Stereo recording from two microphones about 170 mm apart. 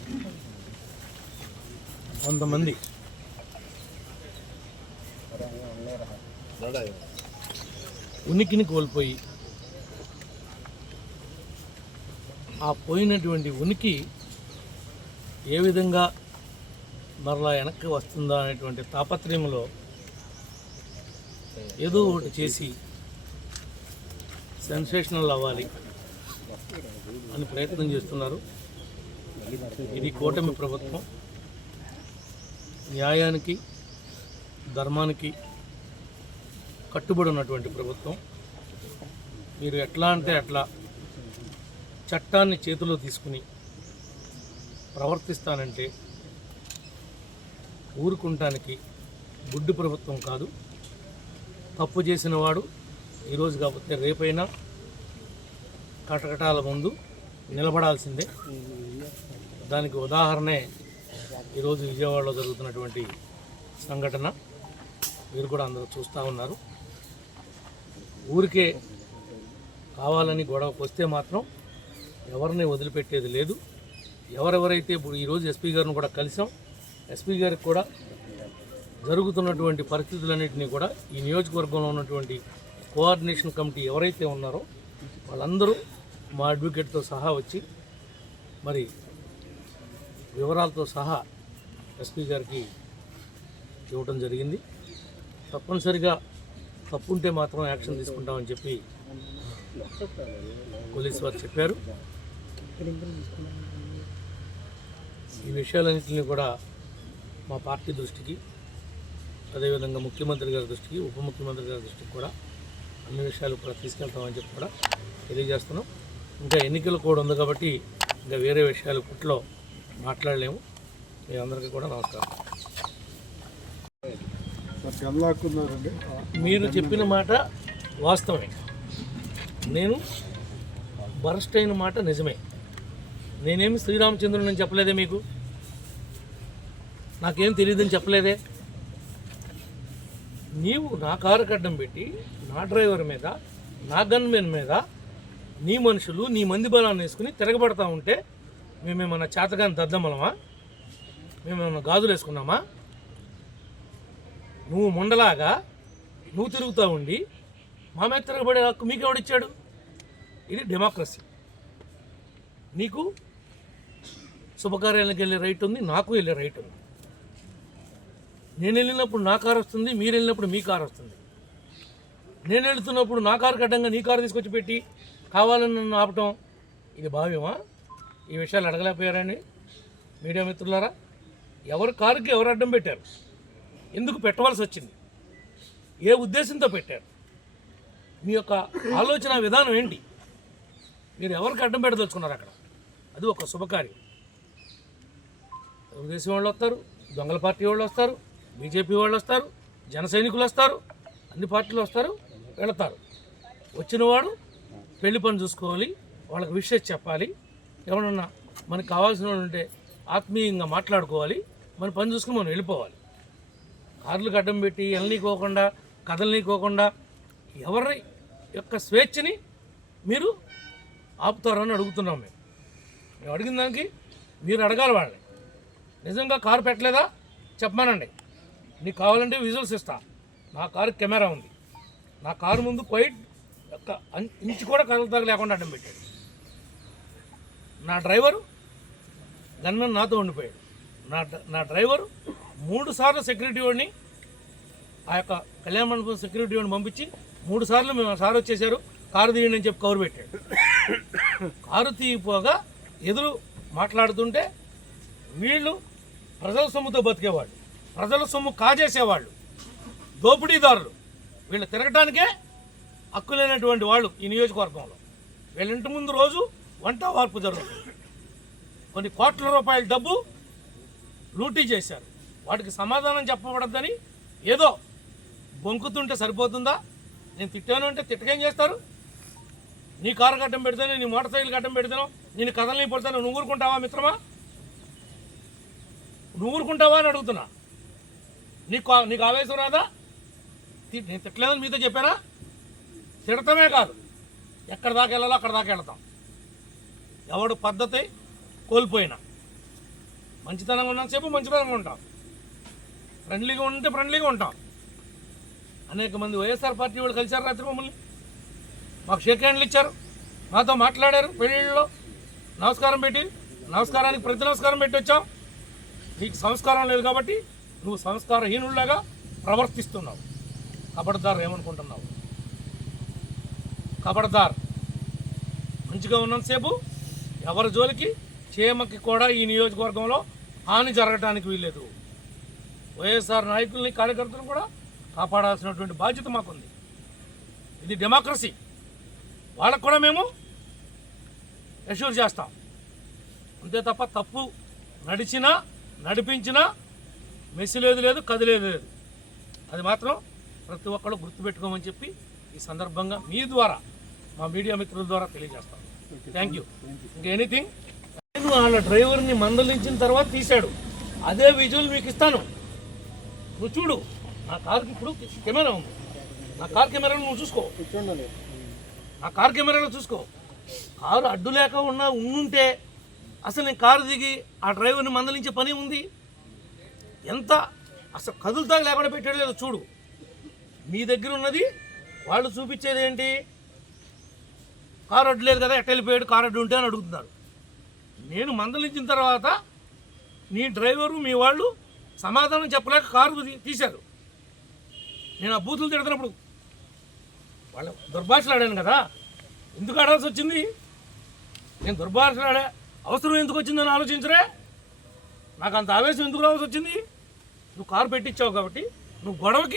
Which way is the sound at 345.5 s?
10° left (ahead or behind).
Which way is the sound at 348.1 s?
10° left (ahead or behind).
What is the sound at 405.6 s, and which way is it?
A man's voice, 15° left (ahead or behind).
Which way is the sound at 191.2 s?
30° left (ahead or behind).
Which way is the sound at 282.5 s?
30° left (ahead or behind).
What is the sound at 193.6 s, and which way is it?
Speech, 35° left (ahead or behind).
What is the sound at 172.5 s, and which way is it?
A man's voice, 35° left (ahead or behind).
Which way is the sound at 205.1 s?
35° left (ahead or behind).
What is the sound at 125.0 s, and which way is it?
Speech, 80° left.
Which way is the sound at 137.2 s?
25° left (ahead or behind).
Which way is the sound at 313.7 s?
35° left (ahead or behind).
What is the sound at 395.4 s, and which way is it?
A man's voice, 15° left (ahead or behind).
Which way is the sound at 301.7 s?
35° left (ahead or behind).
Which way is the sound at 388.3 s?
10° left (ahead or behind).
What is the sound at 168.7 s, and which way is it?
A man's voice, 30° left (ahead or behind).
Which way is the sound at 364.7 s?
30° left (ahead or behind).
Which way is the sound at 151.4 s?
30° left (ahead or behind).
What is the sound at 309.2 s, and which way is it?
Speech, 35° left (ahead or behind).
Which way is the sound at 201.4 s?
35° left (ahead or behind).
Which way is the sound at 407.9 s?
15° left (ahead or behind).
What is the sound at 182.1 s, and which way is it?
Speech, 35° left (ahead or behind).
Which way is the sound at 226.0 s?
40° left (ahead or behind).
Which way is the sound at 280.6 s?
30° left (ahead or behind).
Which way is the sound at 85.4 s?
15° left (ahead or behind).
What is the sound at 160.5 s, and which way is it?
A man's voice, 20° left (ahead or behind).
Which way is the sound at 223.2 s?
35° left (ahead or behind).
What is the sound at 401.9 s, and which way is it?
A man's voice, 15° left (ahead or behind).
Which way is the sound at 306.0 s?
35° left (ahead or behind).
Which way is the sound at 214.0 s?
35° left (ahead or behind).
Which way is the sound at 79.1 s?
10° left (ahead or behind).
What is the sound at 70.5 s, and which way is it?
Speech, 15° left (ahead or behind).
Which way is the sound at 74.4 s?
10° left (ahead or behind).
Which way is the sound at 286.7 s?
30° left (ahead or behind).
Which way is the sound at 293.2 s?
30° left (ahead or behind).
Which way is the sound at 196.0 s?
35° left (ahead or behind).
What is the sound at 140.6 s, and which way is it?
Speech, 25° left (ahead or behind).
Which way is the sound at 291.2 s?
40° left (ahead or behind).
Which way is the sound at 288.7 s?
30° left (ahead or behind).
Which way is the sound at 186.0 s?
35° left (ahead or behind).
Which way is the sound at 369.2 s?
20° left (ahead or behind).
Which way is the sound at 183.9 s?
35° left (ahead or behind).